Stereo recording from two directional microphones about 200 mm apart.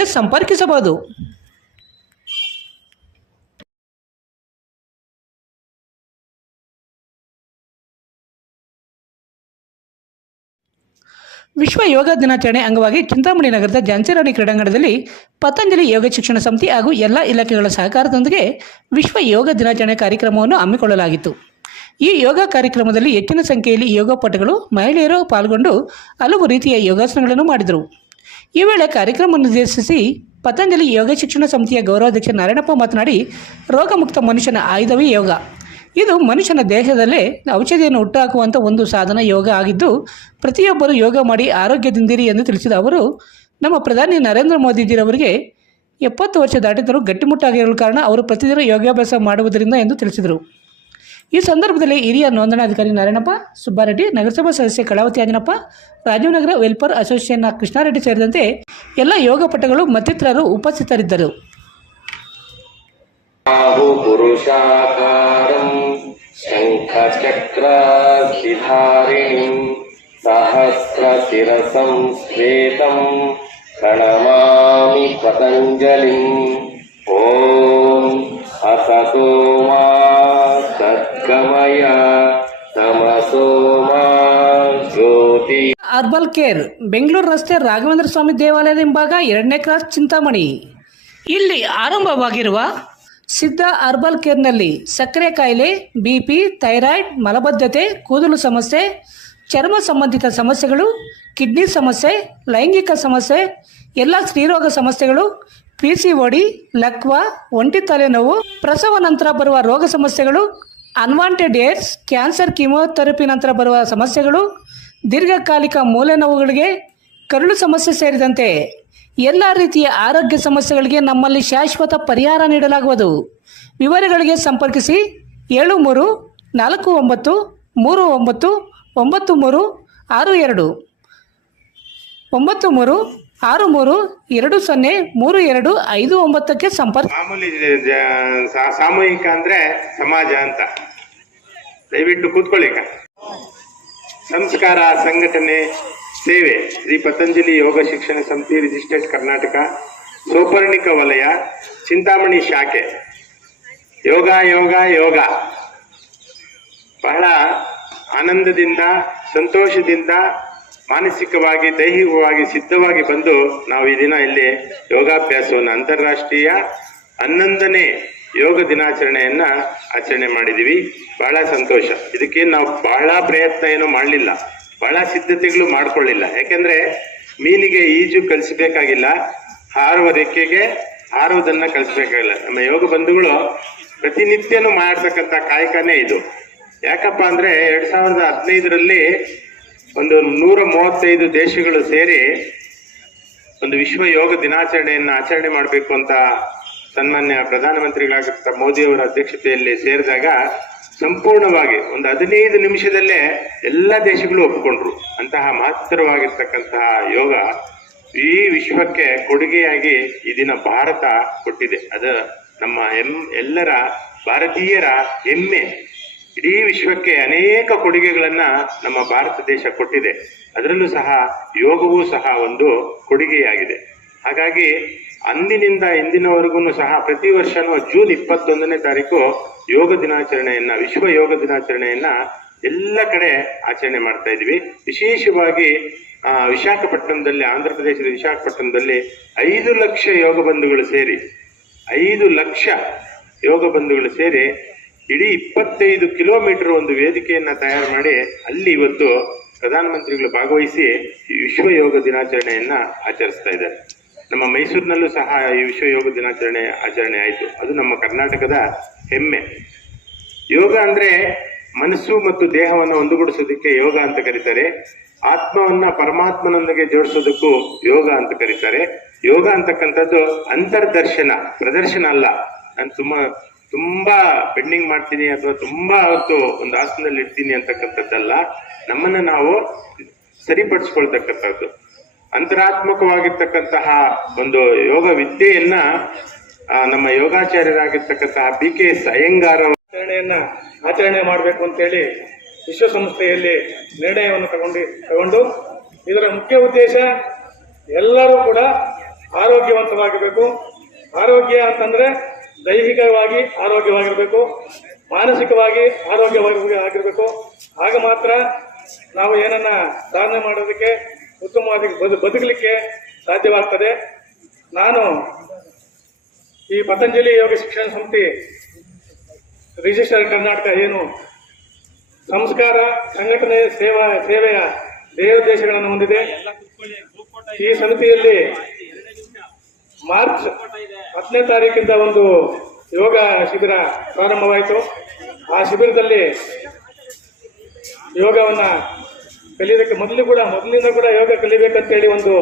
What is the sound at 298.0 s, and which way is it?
A man's voice, 50° left (ahead or behind).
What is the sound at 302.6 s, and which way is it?
A man's voice, 50° left (ahead or behind).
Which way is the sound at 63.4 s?
40° left (ahead or behind).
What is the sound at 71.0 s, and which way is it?
Speech, 45° left (ahead or behind).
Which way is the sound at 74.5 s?
35° left (ahead or behind).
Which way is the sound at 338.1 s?
50° left (ahead or behind).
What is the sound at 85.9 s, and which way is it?
A woman's voice, 45° right (ahead or behind).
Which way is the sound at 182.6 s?
50° left (ahead or behind).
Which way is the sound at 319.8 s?
50° left (ahead or behind).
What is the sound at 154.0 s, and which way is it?
A man's voice, 55° left (ahead or behind).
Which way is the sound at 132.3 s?
45° right (ahead or behind).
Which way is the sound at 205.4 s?
55° left (ahead or behind).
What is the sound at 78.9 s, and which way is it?
Music, 60° left (ahead or behind).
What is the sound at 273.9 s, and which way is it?
A man's voice, 55° left (ahead or behind).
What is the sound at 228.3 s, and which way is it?
A man's voice, 55° left (ahead or behind).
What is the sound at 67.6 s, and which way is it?
Mantra, 55° left (ahead or behind).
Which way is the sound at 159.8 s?
55° left (ahead or behind).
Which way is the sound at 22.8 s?
45° right (ahead or behind).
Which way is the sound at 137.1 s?
50° left (ahead or behind).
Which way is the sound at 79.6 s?
35° left (ahead or behind).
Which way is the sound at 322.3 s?
50° left (ahead or behind).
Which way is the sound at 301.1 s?
50° left (ahead or behind).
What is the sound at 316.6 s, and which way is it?
A man's voice, 50° left (ahead or behind).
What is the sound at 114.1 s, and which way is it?
A woman's voice, 45° right (ahead or behind).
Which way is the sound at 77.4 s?
60° left (ahead or behind).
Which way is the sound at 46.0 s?
40° right (ahead or behind).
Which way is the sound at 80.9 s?
55° left (ahead or behind).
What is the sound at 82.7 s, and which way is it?
Music, 55° left (ahead or behind).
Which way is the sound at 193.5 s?
55° left (ahead or behind).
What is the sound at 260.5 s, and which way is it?
A man's voice, 55° left (ahead or behind).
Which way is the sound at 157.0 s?
55° left (ahead or behind).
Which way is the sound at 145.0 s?
50° left (ahead or behind).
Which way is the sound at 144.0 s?
50° left (ahead or behind).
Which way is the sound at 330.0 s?
50° left (ahead or behind).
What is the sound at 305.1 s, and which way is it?
A man's voice, 45° left (ahead or behind).